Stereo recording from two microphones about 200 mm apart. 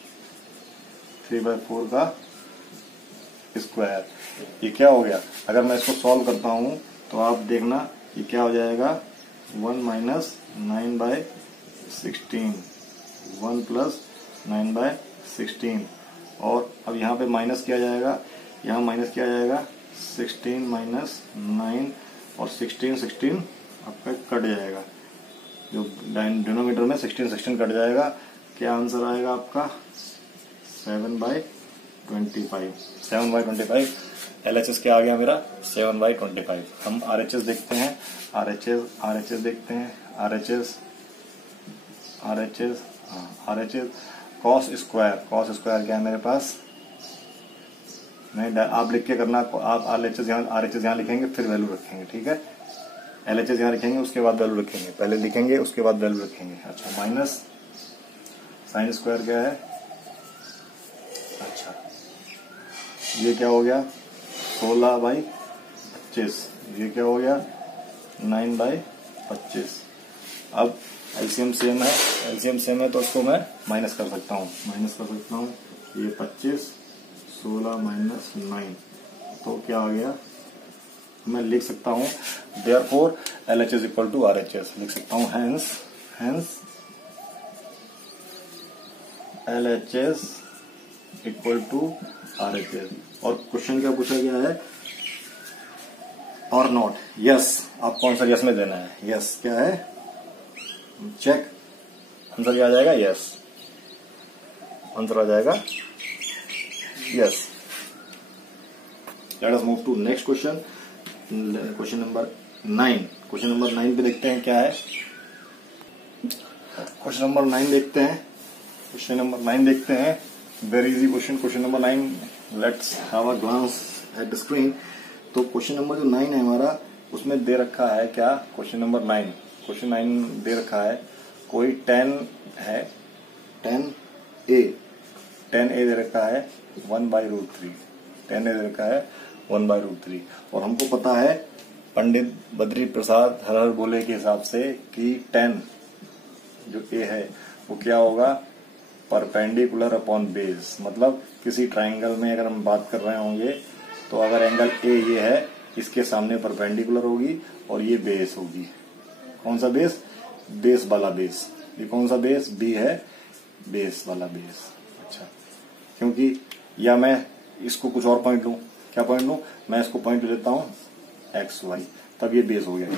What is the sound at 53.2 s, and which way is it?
Speech, centre (ahead or behind).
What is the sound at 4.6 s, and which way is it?
Speech, 30° right (ahead or behind).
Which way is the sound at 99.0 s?
15° right (ahead or behind).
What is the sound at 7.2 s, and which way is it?
Speech, centre (ahead or behind).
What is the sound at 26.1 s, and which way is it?
Speech, 5° left (ahead or behind).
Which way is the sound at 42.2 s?
5° left (ahead or behind).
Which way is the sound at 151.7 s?
15° right (ahead or behind).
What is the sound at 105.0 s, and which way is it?
Speech, 5° right (ahead or behind).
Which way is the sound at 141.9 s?
35° right (ahead or behind).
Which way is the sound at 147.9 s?
15° right (ahead or behind).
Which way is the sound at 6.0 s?
10° right (ahead or behind).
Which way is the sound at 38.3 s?
10° left (ahead or behind).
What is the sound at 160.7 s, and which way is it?
Speech, 15° right (ahead or behind).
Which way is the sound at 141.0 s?
15° right (ahead or behind).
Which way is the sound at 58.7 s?
15° left (ahead or behind).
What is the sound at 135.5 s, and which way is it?
Speech, 15° right (ahead or behind).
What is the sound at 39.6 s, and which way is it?
Speech, 10° left (ahead or behind).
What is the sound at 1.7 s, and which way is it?
Speech, 10° left (ahead or behind).